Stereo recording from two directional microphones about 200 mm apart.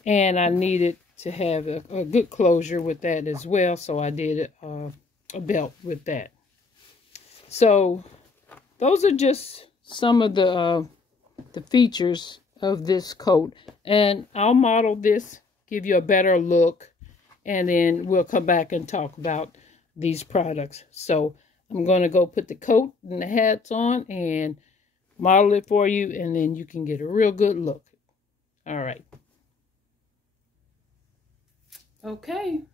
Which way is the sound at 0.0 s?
35° left (ahead or behind).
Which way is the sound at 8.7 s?
35° left (ahead or behind).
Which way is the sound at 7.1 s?
35° left (ahead or behind).